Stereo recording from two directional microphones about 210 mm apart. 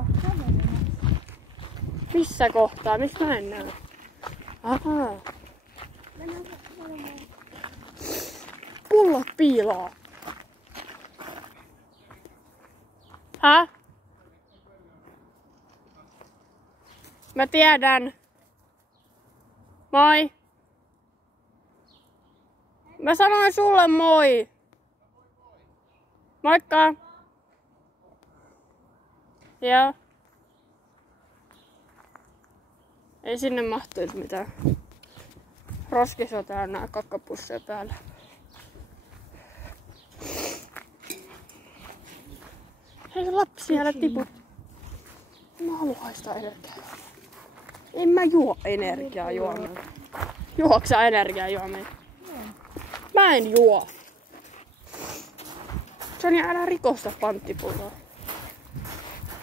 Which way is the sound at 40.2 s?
5° left (ahead or behind).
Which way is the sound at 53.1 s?
30° right (ahead or behind).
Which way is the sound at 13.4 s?
5° left (ahead or behind).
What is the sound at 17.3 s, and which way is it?
Speech, 10° left (ahead or behind).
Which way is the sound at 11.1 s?
20° right (ahead or behind).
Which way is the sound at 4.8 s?
10° left (ahead or behind).